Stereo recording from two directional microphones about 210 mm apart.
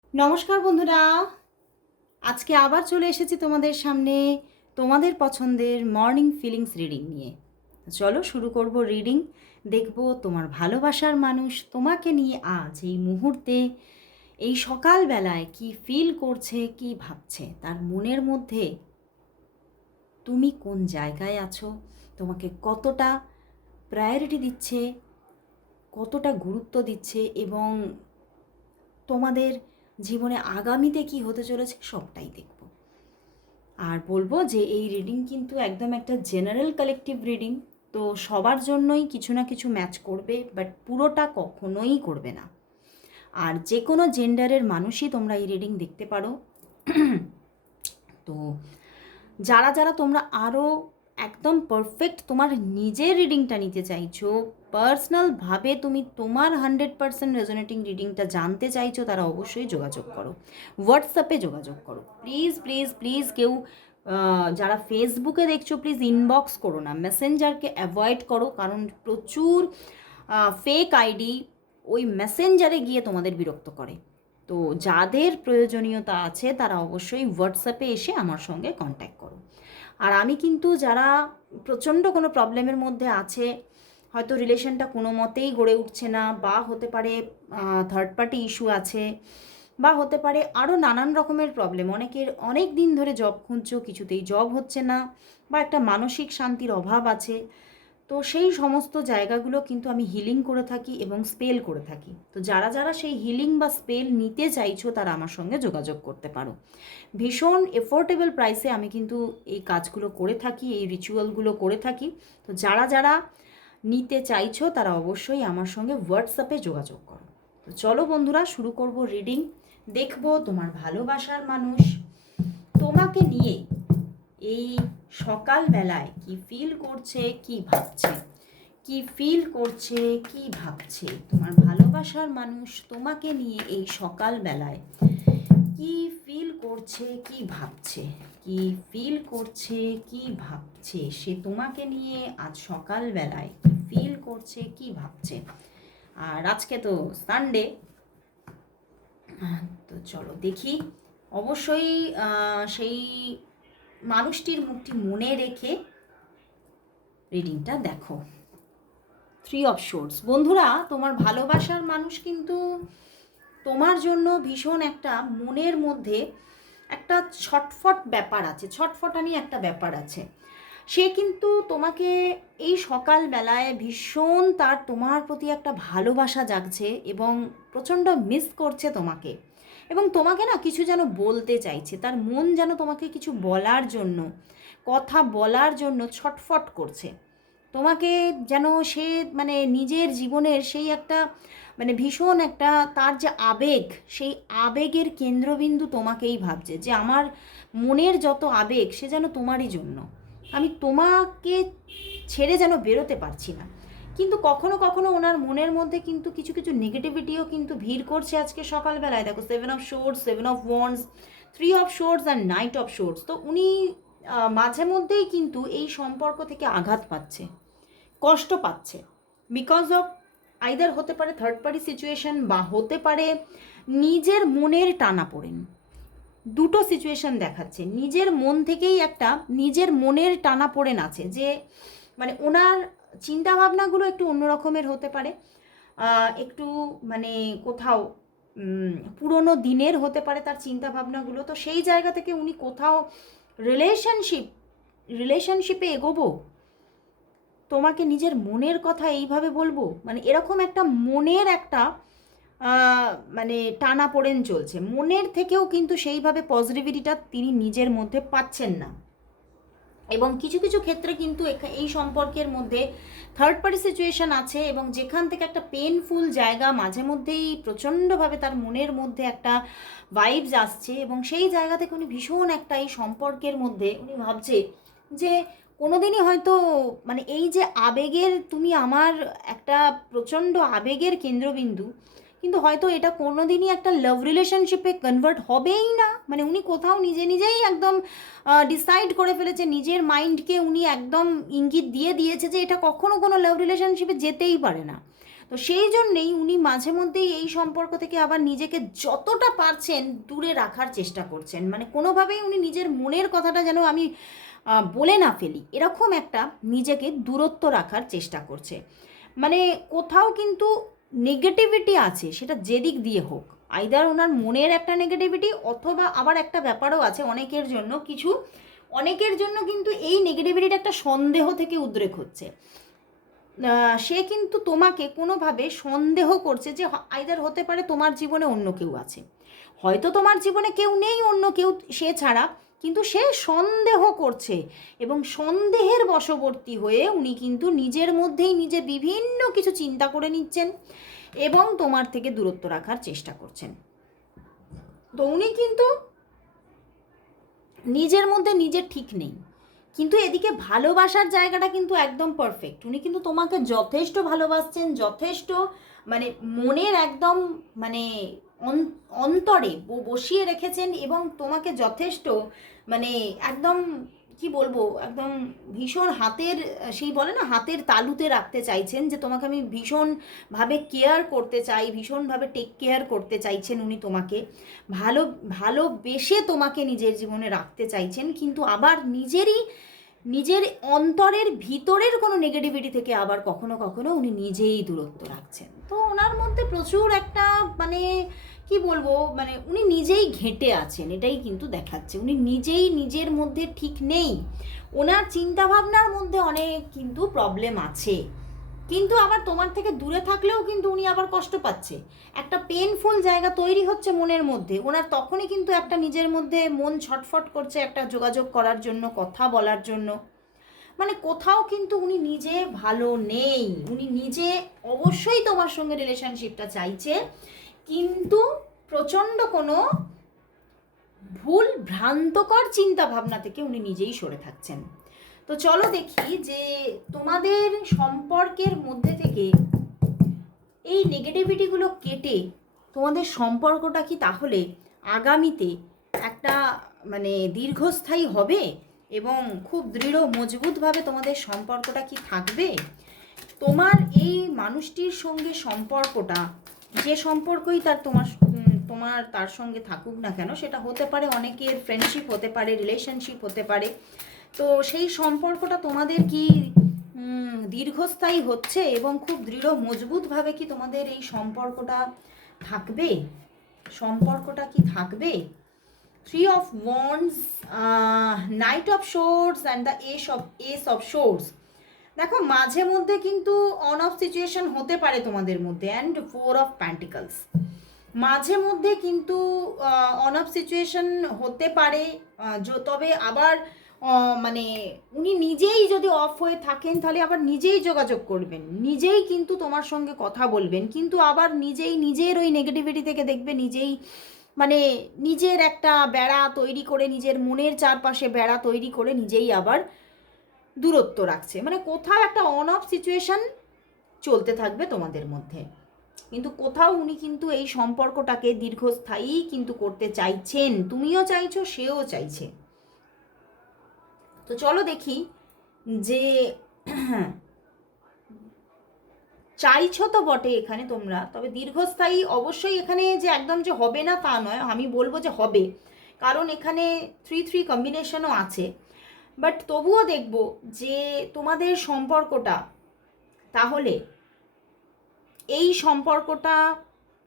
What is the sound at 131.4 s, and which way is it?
A woman's voice, 50° left (ahead or behind).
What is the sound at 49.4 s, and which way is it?
A woman's voice, 45° left (ahead or behind).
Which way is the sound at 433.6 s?
35° left (ahead or behind).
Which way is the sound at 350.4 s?
40° left (ahead or behind).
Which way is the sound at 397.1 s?
35° left (ahead or behind).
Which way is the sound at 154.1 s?
50° left (ahead or behind).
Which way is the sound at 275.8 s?
40° left (ahead or behind).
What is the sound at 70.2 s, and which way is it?
Speech, 45° left (ahead or behind).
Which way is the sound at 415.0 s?
40° left (ahead or behind).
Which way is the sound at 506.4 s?
40° left (ahead or behind).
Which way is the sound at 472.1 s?
55° left (ahead or behind).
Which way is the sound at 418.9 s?
50° left (ahead or behind).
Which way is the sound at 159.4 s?
25° left (ahead or behind).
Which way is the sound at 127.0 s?
50° left (ahead or behind).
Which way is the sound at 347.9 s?
45° left (ahead or behind).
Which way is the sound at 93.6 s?
45° left (ahead or behind).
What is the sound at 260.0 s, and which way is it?
A woman's voice, 35° left (ahead or behind).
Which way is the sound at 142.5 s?
50° left (ahead or behind).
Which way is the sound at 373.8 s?
40° left (ahead or behind).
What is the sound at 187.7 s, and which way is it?
Speech, 45° left (ahead or behind).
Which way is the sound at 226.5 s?
40° left (ahead or behind).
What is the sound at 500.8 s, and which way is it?
A woman's voice, 45° left (ahead or behind).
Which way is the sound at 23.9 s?
45° left (ahead or behind).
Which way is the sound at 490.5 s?
40° left (ahead or behind).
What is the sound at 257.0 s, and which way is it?
A woman's voice, 40° left (ahead or behind).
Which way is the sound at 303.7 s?
40° left (ahead or behind).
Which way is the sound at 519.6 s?
35° left (ahead or behind).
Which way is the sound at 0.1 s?
30° left (ahead or behind).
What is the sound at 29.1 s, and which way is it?
A woman's voice, 45° left (ahead or behind).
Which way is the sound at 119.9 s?
50° left (ahead or behind).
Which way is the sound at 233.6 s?
45° left (ahead or behind).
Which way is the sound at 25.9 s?
45° left (ahead or behind).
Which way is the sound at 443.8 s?
50° left (ahead or behind).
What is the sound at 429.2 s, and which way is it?
Music, 50° left (ahead or behind).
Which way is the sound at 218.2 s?
30° left (ahead or behind).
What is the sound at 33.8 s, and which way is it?
A woman's voice, 45° left (ahead or behind).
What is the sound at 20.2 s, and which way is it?
Speech, 45° left (ahead or behind).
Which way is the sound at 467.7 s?
50° left (ahead or behind).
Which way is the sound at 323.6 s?
40° left (ahead or behind).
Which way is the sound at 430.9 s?
50° left (ahead or behind).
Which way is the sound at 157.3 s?
50° left (ahead or behind).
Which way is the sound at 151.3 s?
50° left (ahead or behind).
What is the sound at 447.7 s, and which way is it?
Speech, 50° left (ahead or behind).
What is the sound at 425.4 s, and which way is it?
A woman's voice, 45° left (ahead or behind).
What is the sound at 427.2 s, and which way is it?
Speech, 50° left (ahead or behind).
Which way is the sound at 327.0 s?
45° left (ahead or behind).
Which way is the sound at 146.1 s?
50° left (ahead or behind).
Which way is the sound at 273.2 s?
30° left (ahead or behind).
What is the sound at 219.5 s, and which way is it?
A woman's voice, 40° left (ahead or behind).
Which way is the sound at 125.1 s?
50° left (ahead or behind).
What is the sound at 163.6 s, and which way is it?
Speech, 50° left (ahead or behind).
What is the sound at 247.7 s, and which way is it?
Speech, 45° left (ahead or behind).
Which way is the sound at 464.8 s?
55° left (ahead or behind).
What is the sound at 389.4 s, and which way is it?
A woman's voice, 45° left (ahead or behind).